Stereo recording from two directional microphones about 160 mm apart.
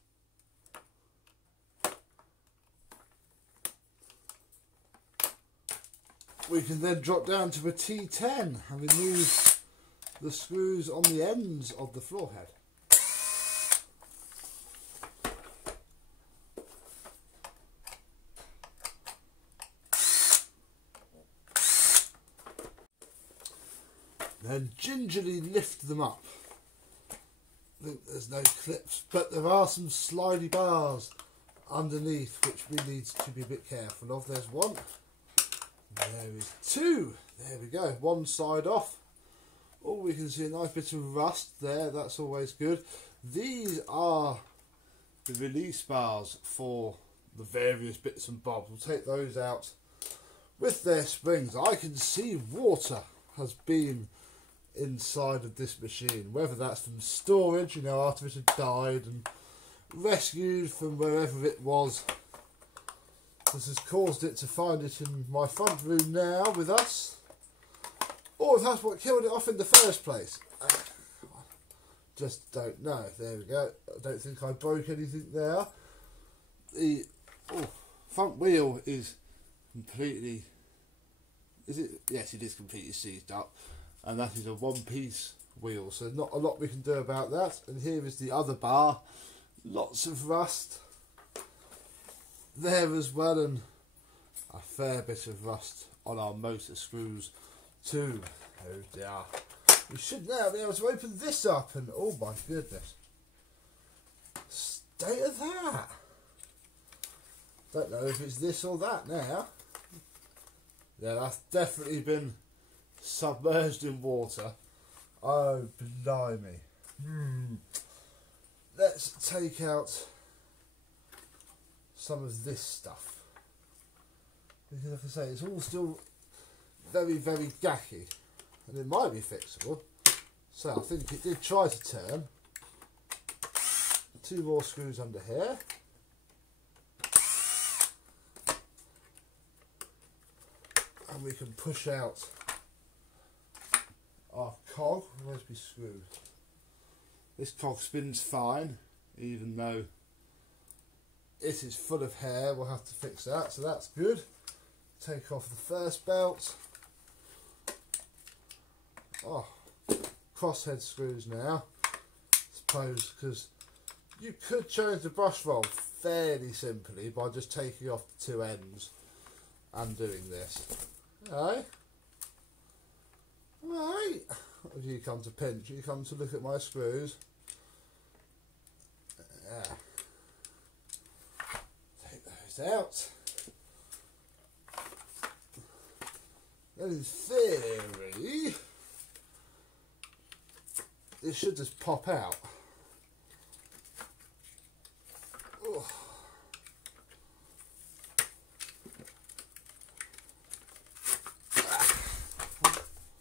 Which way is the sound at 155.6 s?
25° right (ahead or behind).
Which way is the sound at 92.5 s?
35° right (ahead or behind).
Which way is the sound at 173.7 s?
25° right (ahead or behind).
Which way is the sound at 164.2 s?
25° right (ahead or behind).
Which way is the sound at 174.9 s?
30° right (ahead or behind).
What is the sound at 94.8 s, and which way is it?
Speech, 40° right (ahead or behind).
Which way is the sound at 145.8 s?
20° right (ahead or behind).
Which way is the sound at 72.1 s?
25° right (ahead or behind).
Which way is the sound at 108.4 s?
35° right (ahead or behind).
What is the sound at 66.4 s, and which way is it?
Speech, 10° right (ahead or behind).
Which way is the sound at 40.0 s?
40° right (ahead or behind).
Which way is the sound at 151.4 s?
40° right (ahead or behind).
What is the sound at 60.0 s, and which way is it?
Speech, 40° right (ahead or behind).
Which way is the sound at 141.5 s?
15° right (ahead or behind).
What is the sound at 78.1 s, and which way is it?
Speech, 50° right (ahead or behind).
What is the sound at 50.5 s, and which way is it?
Speech, 30° right (ahead or behind).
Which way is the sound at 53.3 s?
40° right (ahead or behind).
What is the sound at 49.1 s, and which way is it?
Speech, 20° right (ahead or behind).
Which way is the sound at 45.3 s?
45° right (ahead or behind).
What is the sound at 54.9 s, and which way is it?
Speech, 40° right (ahead or behind).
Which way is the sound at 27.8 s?
40° right (ahead or behind).